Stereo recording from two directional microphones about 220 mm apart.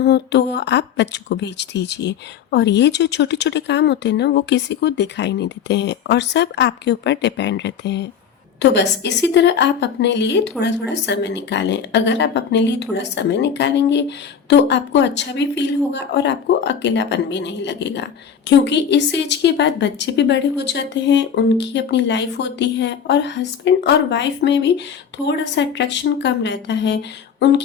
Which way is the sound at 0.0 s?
50° left (ahead or behind).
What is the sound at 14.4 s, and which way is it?
Speech, 50° left (ahead or behind).